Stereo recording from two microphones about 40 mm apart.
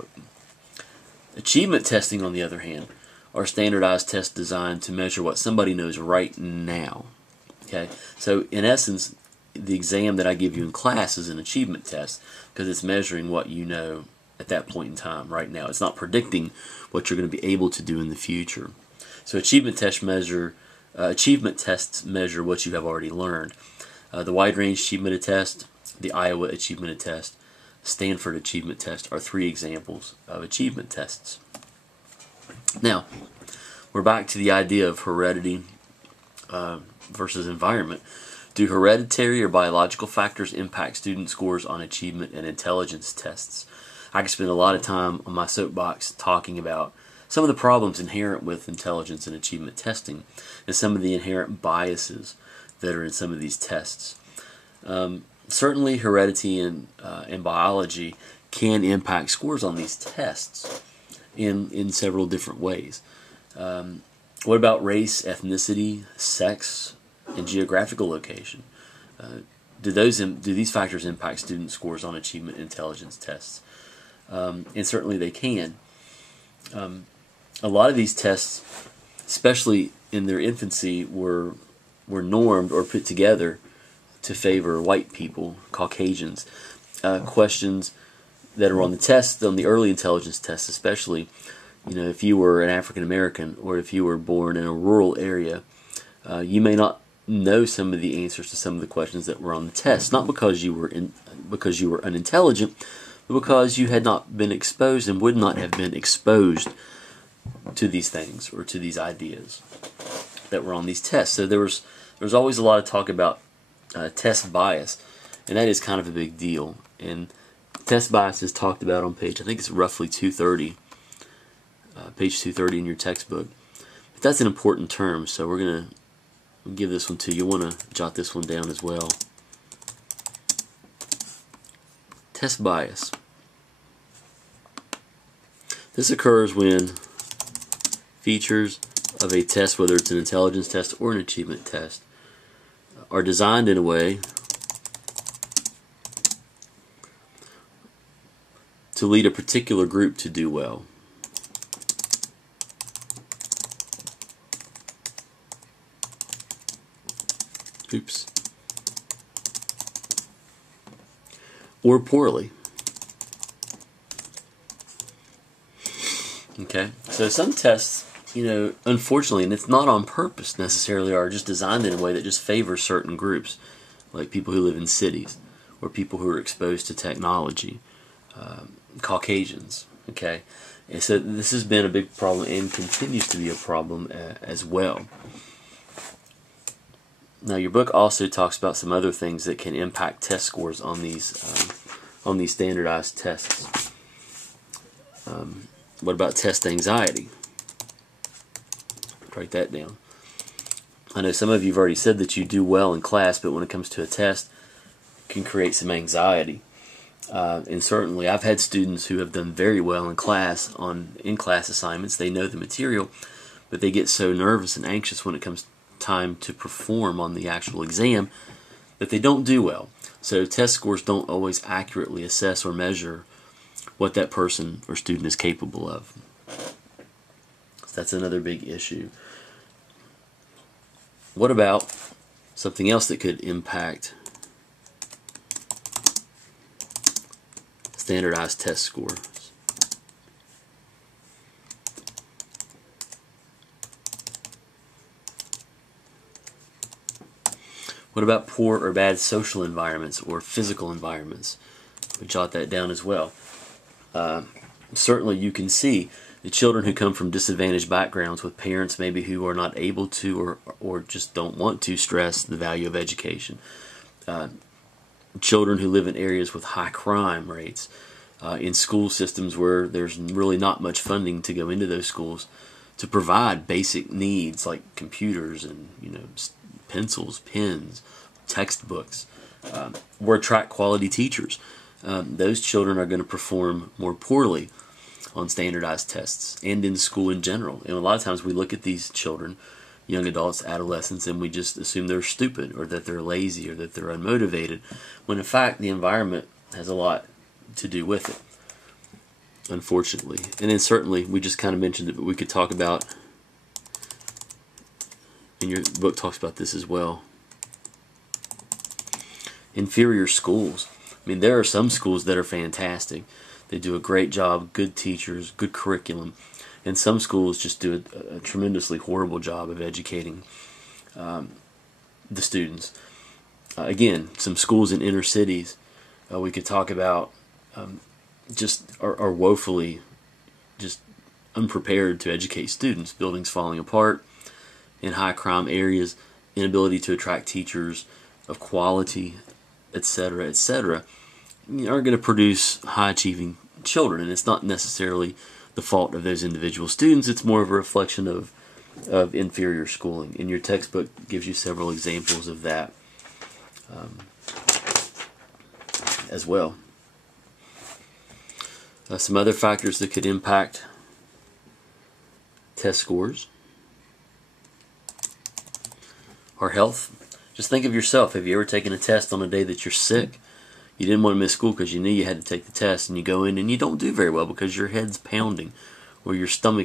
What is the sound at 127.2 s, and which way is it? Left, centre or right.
Speech, centre.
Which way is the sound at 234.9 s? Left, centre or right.
Left.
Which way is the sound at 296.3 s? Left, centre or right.
Centre.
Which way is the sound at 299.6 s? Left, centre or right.
Centre.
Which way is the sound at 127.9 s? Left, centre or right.
Centre.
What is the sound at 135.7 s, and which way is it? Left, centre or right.
Speech, centre.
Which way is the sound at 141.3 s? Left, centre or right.
Left.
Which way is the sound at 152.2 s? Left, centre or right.
Centre.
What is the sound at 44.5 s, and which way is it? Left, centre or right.
Speech, left.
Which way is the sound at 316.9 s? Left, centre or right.
Left.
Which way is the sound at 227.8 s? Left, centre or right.
Left.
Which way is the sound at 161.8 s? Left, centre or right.
Centre.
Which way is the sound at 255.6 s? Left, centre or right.
Centre.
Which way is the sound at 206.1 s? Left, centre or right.
Left.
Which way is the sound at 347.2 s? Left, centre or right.
Left.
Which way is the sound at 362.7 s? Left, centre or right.
Left.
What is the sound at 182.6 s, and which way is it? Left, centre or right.
Speech, left.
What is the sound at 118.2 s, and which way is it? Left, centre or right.
Speech, left.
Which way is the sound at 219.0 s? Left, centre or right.
Centre.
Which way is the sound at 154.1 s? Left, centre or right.
Left.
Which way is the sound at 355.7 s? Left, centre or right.
Left.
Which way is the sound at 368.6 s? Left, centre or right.
Left.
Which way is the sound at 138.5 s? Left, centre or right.
Centre.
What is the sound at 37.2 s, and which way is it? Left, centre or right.
Speech, left.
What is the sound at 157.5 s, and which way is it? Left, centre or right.
Typing, left.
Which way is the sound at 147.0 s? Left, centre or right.
Left.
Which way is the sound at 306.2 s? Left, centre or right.
Centre.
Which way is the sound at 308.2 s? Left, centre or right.
Centre.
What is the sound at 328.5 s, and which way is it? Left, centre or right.
Speech, centre.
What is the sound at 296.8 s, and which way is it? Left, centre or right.
Speech, left.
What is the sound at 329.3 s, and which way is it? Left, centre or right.
Speech, left.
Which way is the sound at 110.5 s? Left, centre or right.
Centre.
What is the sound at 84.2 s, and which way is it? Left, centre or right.
Speech, centre.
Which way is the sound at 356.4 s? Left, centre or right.
Left.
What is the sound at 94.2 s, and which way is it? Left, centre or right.
Speech, centre.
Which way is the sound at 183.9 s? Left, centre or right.
Left.